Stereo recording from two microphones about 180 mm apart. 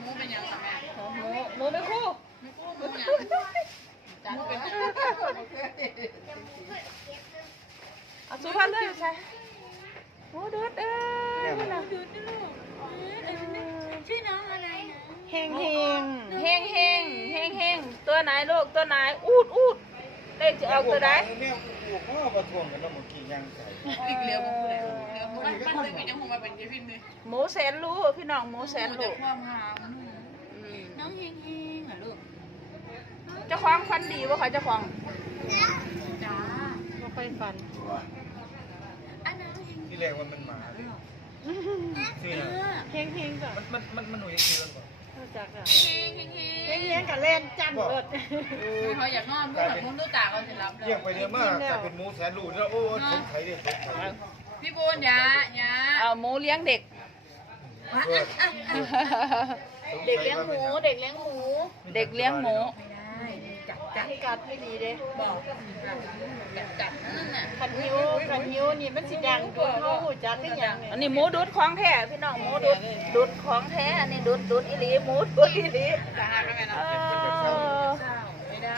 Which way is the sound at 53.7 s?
40° left (ahead or behind).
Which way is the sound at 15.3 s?
25° right (ahead or behind).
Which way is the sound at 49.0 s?
70° left (ahead or behind).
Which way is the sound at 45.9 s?
70° left (ahead or behind).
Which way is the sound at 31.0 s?
70° left (ahead or behind).